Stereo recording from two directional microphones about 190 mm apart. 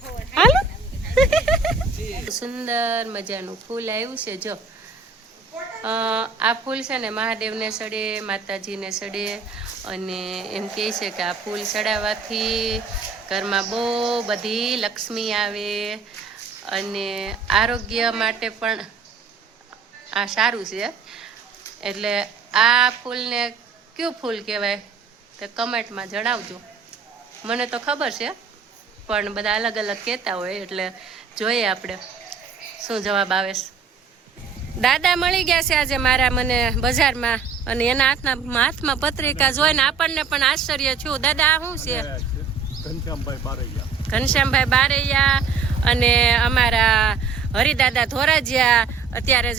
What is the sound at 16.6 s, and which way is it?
Speech, centre (ahead or behind).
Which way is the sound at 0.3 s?
5° left (ahead or behind).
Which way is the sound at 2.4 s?
5° right (ahead or behind).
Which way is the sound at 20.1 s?
5° right (ahead or behind).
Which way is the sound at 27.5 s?
5° right (ahead or behind).